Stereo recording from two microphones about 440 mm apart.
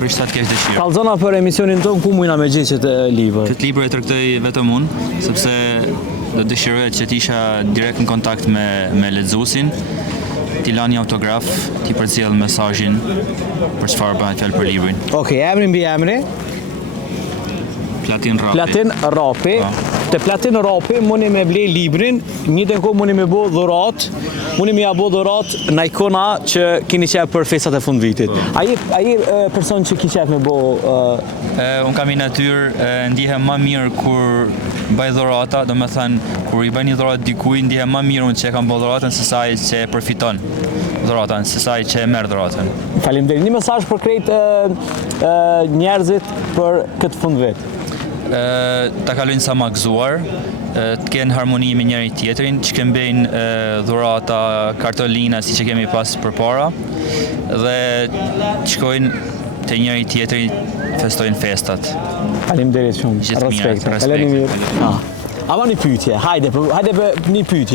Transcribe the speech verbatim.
Shtat keq dëshirë. Kallzona për emisionin ton, ku mujna me gjenë këtë libër? Këtë libër e tregtoj vetëm unë, sepse do dëshiroja që të isha direkt në kontakt me, me lexuesin, t'i lani autograf, t'i përcjell mesazhin për çfarë bëhet fjalë për librin. Okej, okay, emri mbi emri? Platin Rapi. Platin Rapi. Te Platin Rapi mundi me ble librin, njëtën kohë mundi me bo dhurat, mundi me ja bo dhurat në ikona që kini qef për festat e fund vitit. Aji, aji person që ki qef me bo? Uh... Uh, unë kam i natyrë, uh, ndihem ma mirë kur bëj dhurata, do me thënë, kur i bëj një dhurat dikuj, ndihem ma mirë unë që e kam bo dhuratën se saj që e përfiton dhuratën, se saj që e merë dhuratën. Faleminderit. Një mesazh për krejt uh, uh, njerëzit për këtë fund vit. Uh, ta kalojnë sa ma gëzuar, uh, të kenë harmoni me njëri tjetrin, që këmbejnë uh, dhurata, kartolina, si që kemi pas për para, dhe që shkojnë të njëri tjetrin, festojnë festat. Faleminderit shumë, respekt. Respekt. Ah. Ama një pyetje, hajde, hajde një pyetje.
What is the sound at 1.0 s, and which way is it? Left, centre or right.
Speech, centre.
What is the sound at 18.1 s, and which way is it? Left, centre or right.
A man's voice, right.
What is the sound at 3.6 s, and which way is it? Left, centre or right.
A man's voice, right.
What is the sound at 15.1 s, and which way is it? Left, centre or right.
Speech, left.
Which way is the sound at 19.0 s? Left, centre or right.
Centre.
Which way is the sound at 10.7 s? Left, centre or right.
Right.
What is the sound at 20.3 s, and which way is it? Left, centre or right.
Speech, centre.